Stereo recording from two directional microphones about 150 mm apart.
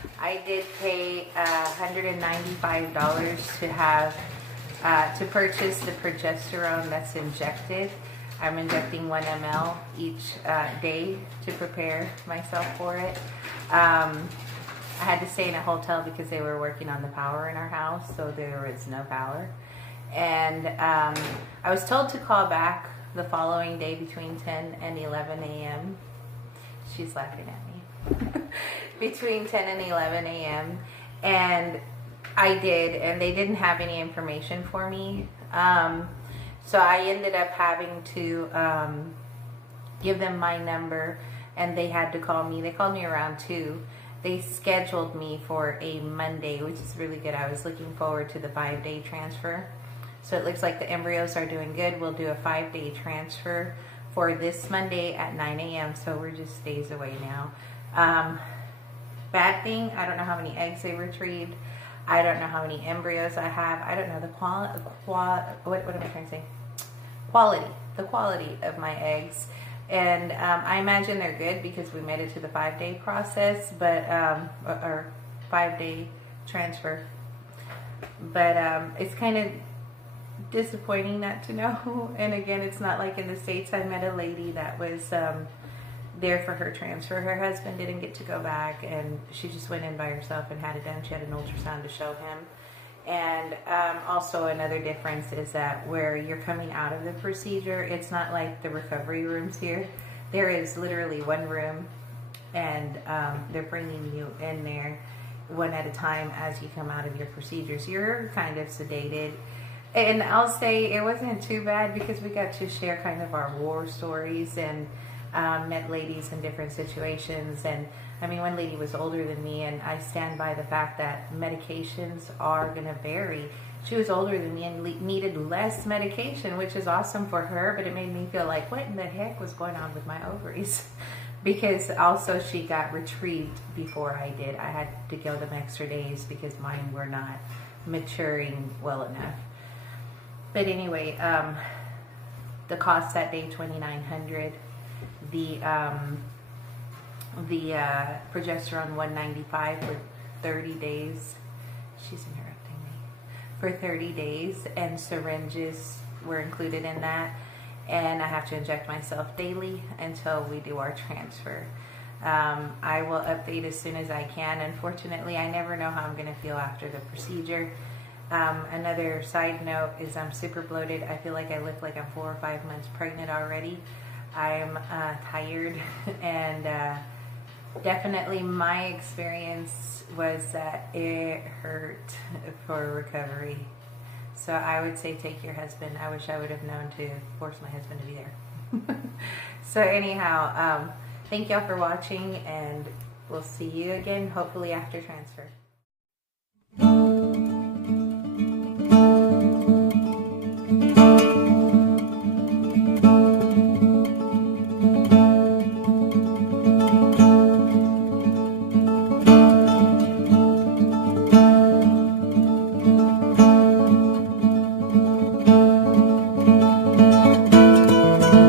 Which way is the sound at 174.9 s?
25° right (ahead or behind).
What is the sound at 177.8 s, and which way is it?
A woman's voice, 15° right (ahead or behind).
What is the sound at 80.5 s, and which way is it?
A woman's voice, 15° right (ahead or behind).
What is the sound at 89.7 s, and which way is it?
Speech, 20° right (ahead or behind).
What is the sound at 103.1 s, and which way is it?
A woman's voice, 15° right (ahead or behind).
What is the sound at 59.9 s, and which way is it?
A woman's voice, 20° right (ahead or behind).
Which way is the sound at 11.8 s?
20° right (ahead or behind).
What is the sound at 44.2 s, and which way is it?
A woman's voice, 10° right (ahead or behind).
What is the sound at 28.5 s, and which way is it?
A woman's voice, 15° right (ahead or behind).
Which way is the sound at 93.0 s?
15° right (ahead or behind).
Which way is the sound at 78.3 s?
15° right (ahead or behind).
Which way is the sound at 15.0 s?
20° right (ahead or behind).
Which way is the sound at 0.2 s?
15° right (ahead or behind).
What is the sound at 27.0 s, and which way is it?
Speech, 20° right (ahead or behind).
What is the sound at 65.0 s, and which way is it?
A woman's voice, 10° right (ahead or behind).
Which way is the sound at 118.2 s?
15° right (ahead or behind).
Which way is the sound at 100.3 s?
15° right (ahead or behind).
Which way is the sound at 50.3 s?
15° right (ahead or behind).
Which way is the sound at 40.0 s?
15° right (ahead or behind).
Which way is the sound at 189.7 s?
15° right (ahead or behind).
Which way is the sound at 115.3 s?
15° right (ahead or behind).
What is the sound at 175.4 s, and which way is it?
A woman's voice, 15° right (ahead or behind).